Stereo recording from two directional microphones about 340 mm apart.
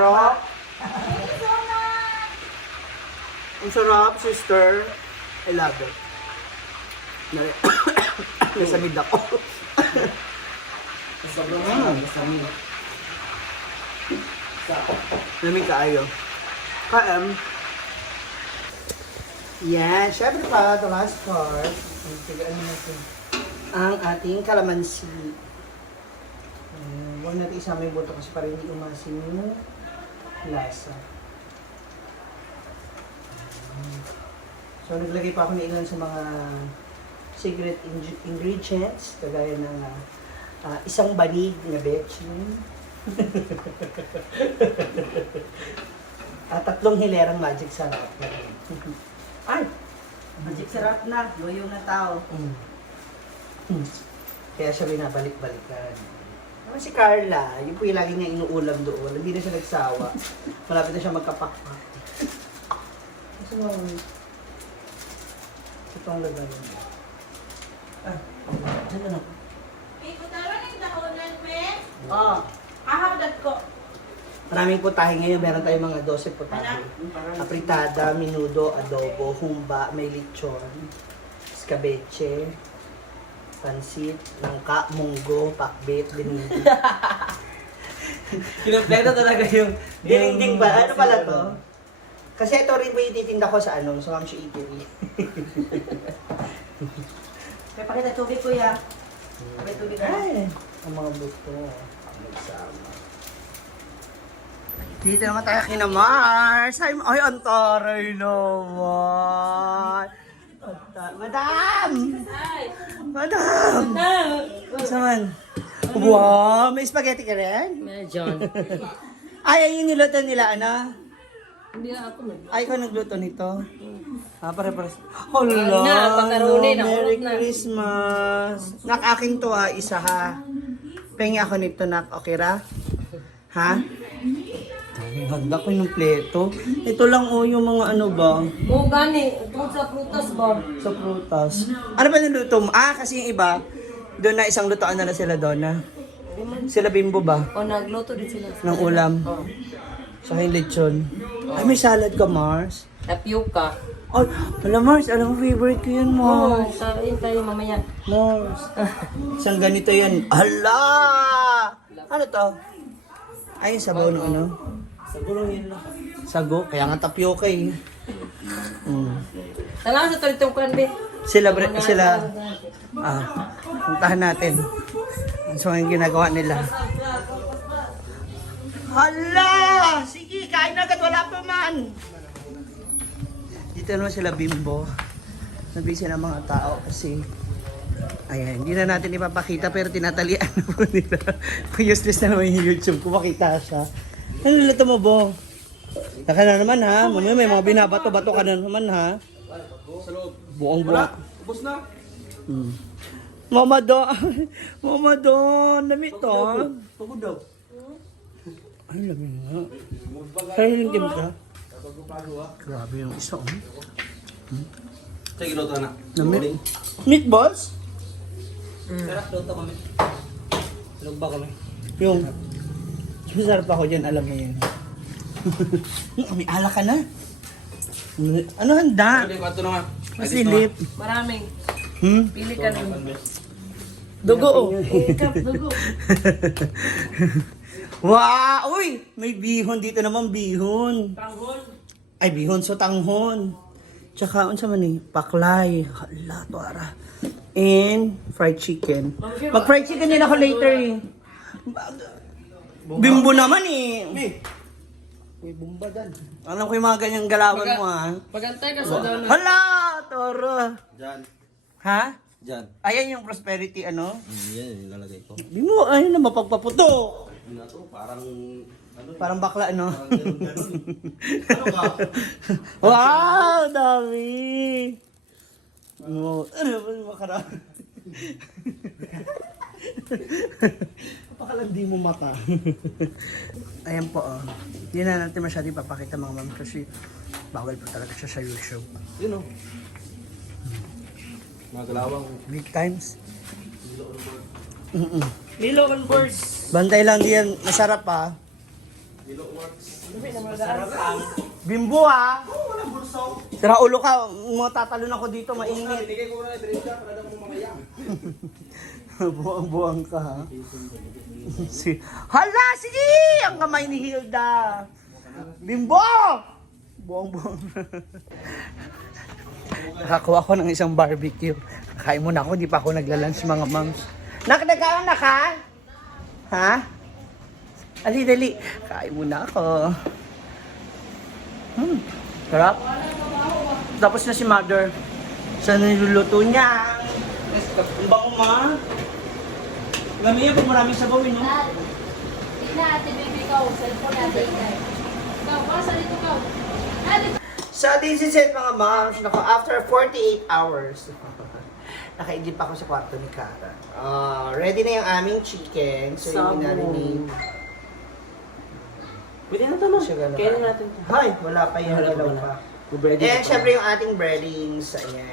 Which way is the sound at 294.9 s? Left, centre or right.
Centre.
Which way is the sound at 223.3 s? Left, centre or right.
Right.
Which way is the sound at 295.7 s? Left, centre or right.
Centre.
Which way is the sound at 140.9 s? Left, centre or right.
Centre.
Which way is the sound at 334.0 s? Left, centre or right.
Centre.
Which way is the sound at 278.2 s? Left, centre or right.
Centre.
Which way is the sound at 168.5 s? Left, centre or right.
Centre.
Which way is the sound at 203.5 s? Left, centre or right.
Right.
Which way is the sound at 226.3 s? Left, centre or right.
Centre.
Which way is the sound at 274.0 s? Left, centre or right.
Centre.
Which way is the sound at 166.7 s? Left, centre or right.
Centre.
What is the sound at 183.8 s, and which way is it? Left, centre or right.
Speech, centre.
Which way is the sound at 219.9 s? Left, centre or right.
Centre.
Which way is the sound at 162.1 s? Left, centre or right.
Centre.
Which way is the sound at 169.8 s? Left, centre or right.
Centre.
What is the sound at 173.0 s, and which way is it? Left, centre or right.
Speech, centre.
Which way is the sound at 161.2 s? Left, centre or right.
Centre.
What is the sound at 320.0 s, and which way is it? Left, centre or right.
A woman's voice, centre.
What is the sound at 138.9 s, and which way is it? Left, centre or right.
Speech, centre.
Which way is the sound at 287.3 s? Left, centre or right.
Centre.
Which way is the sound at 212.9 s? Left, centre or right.
Centre.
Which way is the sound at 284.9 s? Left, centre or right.
Centre.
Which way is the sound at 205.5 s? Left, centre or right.
Right.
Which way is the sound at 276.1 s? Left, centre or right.
Centre.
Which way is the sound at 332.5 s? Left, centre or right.
Centre.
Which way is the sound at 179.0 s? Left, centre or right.
Centre.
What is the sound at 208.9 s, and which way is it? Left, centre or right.
Speech, right.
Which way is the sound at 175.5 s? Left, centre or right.
Centre.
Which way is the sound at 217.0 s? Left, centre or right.
Centre.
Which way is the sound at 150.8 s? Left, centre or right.
Centre.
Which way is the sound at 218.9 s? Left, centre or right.
Centre.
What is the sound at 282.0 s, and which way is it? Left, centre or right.
Speech, centre.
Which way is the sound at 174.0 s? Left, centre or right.
Centre.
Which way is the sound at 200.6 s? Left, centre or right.
Right.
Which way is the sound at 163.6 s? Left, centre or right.
Right.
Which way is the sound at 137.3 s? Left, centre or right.
Centre.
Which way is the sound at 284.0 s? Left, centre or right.
Centre.